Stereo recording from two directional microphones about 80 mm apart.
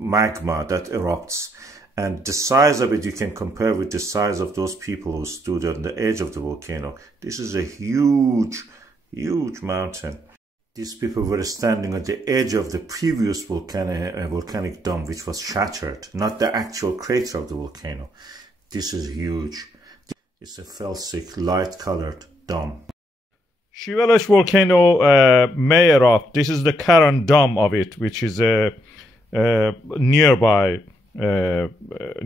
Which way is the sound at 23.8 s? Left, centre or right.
Centre.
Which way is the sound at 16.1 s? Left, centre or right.
Right.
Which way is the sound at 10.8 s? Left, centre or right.
Right.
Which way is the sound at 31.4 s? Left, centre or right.
Centre.